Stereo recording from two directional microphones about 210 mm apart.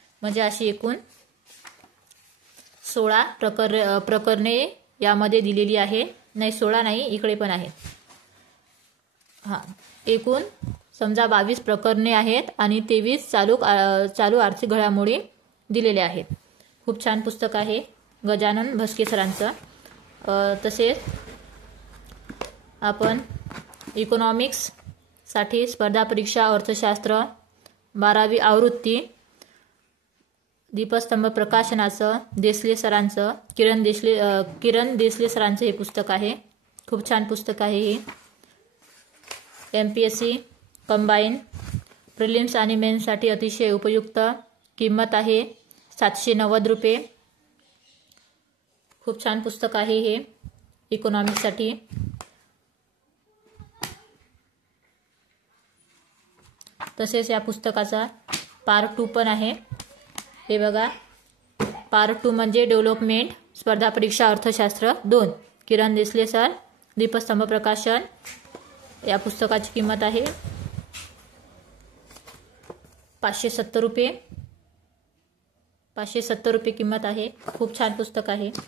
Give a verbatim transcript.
म्हणजे अशी एकूण सोळा प्रकर प्रकरणे यामध्ये दिलेली आहे. नाही सोळा नाही, इकडे पण आहेत. हां, एकूण समजा बावीस प्रकरणे आहेत आणि तेवीस चालू चालू आर्थिक घडामोडी दिलेल्या आहेत. खूप छान पुस्तक आहे गजानन भस्के सरांचं. तसेच आपण इकॉनॉमिक्ससाठी स्पर्धा परीक्षा अर्थशास्त्र बारावी आवृत्ती दीपस्तंभ प्रकाशनाचं देसले सरांचं किरण देसले किरण देसले सरांचं हे पुस्तक आहे. खूप छान पुस्तक आहे हे. M P S C combine prelims आणि मेन्ससाठी अतिशय उपयुक्त. किंमत आहे सातशे नव्वद रुपये. खूप छान पुस्तक आहे हे इकॉनॉमिक्ससाठी. तसेच या पुस्तकाचा पार्ट टू पण आहे. हे बघा, पार्ट टू म्हणजे डेव्हलपमेंट स्पर्धा परीक्षा अर्थशास्त्र दोन किरण देसले सर दीपस्तंभ प्रकाशन. या पुस्तकाची किंमत आहे पाचशे सत्तर रुपये. पाचशे सत्तर रुपये किंमत आहे. खूप छान पुस्तक आहे.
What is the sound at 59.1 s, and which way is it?
A woman's voice, 30° right (ahead or behind).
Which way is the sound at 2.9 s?
30° right (ahead or behind).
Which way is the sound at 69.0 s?
30° right (ahead or behind).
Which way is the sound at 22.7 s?
30° right (ahead or behind).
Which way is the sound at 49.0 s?
30° right (ahead or behind).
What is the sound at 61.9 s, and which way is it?
Speech, 30° right (ahead or behind).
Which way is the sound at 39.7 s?
30° right (ahead or behind).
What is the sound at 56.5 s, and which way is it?
Speech, 25° right (ahead or behind).